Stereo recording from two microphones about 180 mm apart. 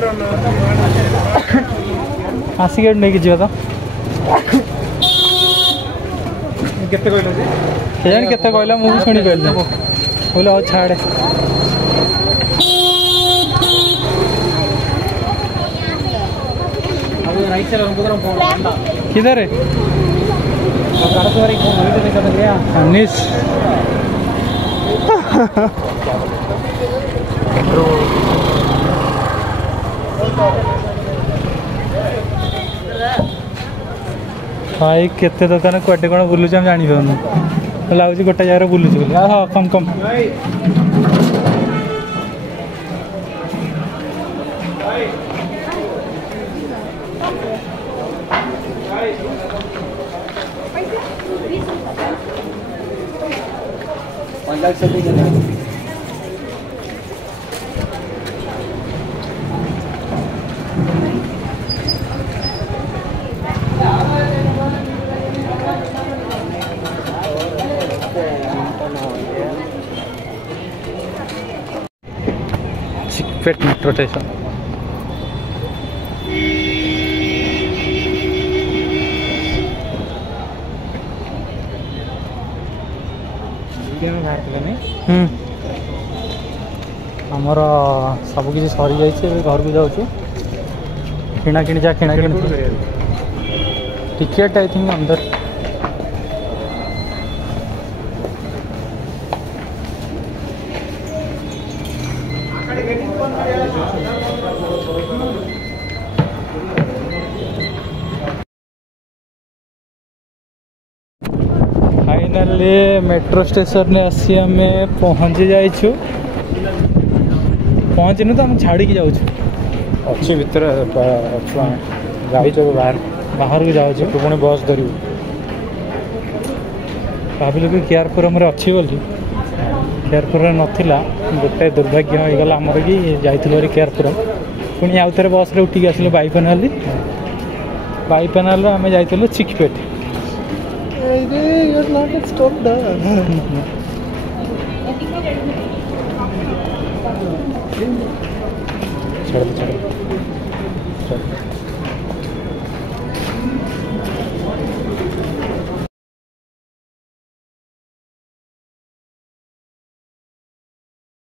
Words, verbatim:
ଆସିକି ନେଇକି ଯିବା ତ କେତେ କହିଲା କେଜାଣି କେତେ କହିଲା ମୁଁ ବି ଶୁଣି ପାରିଲି କହିଲେ ହଉ ଛାଡ଼େ किधर है अनीस भाई केते दुकान कटे कौन बुलूचे हम जानी पाऊँ लगुच गोटे जगह बुलूचे बोली हाँ कम कम चिकपेट मेट्रो स्टेशन आमर सबकि सरी जाइए घर को जाऊँ किणा कि जहाँ किणा कि टिकेट आई थिंक अंदर फाइनली मेट्रो स्टेशन ने आसी आम पहुँची जाइछु पहुँचनु तो हम छाड़ी की जाऊँ अच्छी भितर गाड़ी चलो बाहर बाहर को जाऊँ तो पुणी बस धरू भाविल कि केआरपुरम अच्छी बोली केआरपुर नाला गोटे दुर्भाग्य होगा आमर कि जाइल केआरपुरम पुणी आउ थे बस रे उठिक आसलु बाईपानाली बाईपानाल आम जाइलु चिकपेट चढ़ चढ़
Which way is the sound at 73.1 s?
10° left (ahead or behind).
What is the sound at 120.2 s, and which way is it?
Speech, 20° left (ahead or behind).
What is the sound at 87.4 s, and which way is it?
Speech, 15° left (ahead or behind).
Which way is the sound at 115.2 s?
45° left (ahead or behind).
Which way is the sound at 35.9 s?
65° left (ahead or behind).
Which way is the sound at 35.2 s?
50° left (ahead or behind).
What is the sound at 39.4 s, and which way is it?
Speech, 40° left (ahead or behind).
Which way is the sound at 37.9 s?
45° left (ahead or behind).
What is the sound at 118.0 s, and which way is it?
Speech, 50° left (ahead or behind).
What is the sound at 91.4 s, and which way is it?
Speech, 10° left (ahead or behind).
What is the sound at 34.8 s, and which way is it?
Speech, 35° left (ahead or behind).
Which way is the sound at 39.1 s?
25° left (ahead or behind).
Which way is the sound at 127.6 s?
55° left (ahead or behind).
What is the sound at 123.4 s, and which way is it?
Speech, 45° left (ahead or behind).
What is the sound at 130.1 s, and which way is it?
Speech, 45° left (ahead or behind).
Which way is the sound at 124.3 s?
25° left (ahead or behind).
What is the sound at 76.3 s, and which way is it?
Vehicle, 90° left.